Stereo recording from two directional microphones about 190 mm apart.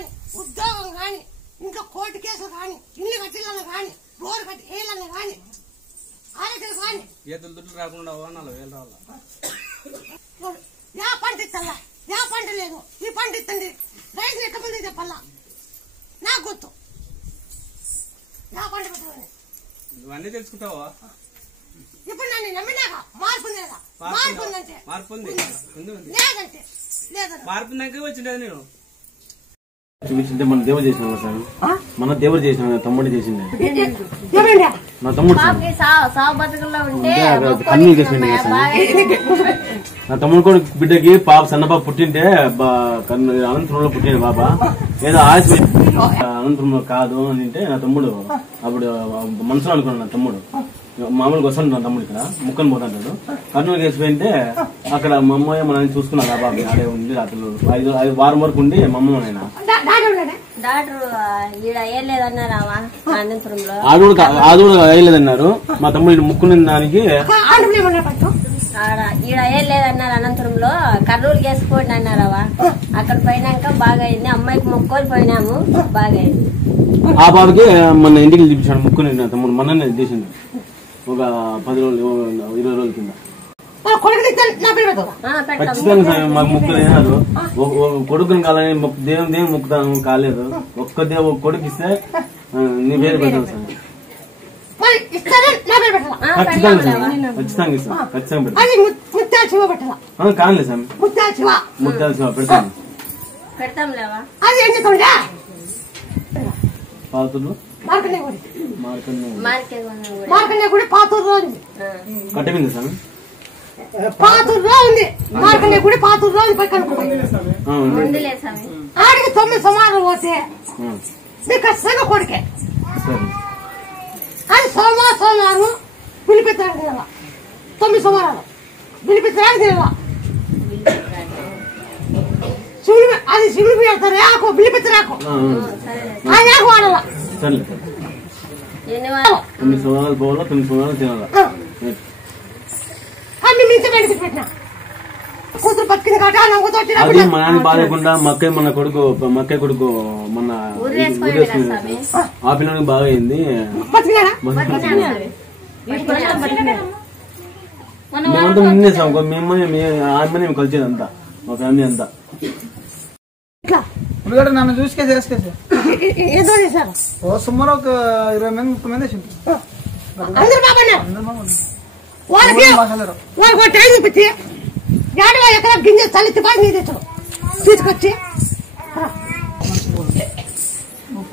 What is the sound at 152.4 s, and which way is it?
A man's voice, 15° right (ahead or behind).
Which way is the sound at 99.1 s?
25° left (ahead or behind).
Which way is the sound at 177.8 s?
50° left (ahead or behind).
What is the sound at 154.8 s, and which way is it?
Speech, 10° left (ahead or behind).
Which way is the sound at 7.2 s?
Centre (ahead or behind).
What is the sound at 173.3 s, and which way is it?
A man's voice, 60° left (ahead or behind).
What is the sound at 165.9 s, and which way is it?
A woman's voice, 65° left (ahead or behind).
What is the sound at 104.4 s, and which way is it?
A woman's voice, 20° left (ahead or behind).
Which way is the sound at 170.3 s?
50° left (ahead or behind).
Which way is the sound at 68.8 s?
Centre (ahead or behind).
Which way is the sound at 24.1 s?
20° left (ahead or behind).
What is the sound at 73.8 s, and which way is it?
Speech, 5° right (ahead or behind).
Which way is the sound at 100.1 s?
10° right (ahead or behind).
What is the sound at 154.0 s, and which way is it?
Speech, 30° left (ahead or behind).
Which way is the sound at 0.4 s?
5° left (ahead or behind).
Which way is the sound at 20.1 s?
5° right (ahead or behind).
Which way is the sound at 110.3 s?
20° left (ahead or behind).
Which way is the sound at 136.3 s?
20° left (ahead or behind).